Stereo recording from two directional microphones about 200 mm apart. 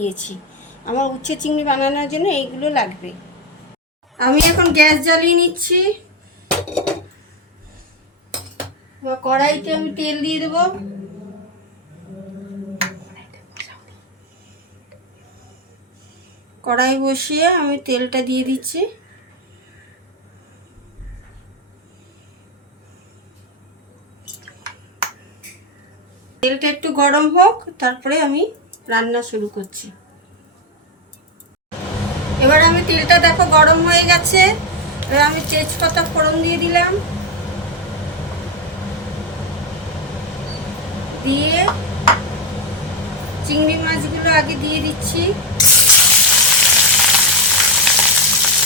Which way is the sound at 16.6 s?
50° right (ahead or behind).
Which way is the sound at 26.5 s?
45° right (ahead or behind).